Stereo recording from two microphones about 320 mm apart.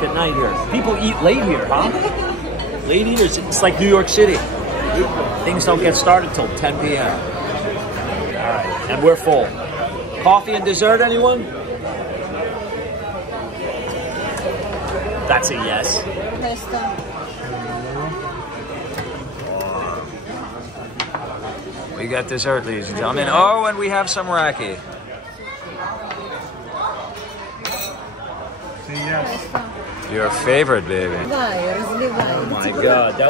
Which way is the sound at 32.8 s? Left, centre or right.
Centre.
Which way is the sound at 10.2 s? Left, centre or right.
Centre.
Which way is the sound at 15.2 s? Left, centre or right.
Centre.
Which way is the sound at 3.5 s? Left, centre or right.
Centre.